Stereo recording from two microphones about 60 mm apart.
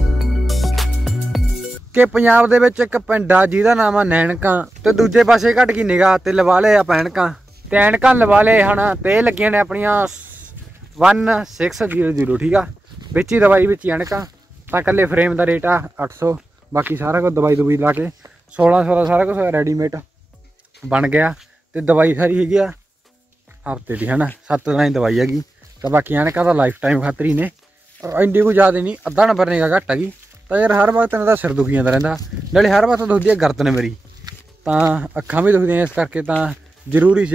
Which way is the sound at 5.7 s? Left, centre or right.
Centre.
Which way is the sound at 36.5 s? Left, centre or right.
Right.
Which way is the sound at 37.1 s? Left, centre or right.
Centre.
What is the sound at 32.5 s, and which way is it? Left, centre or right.
Speech, centre.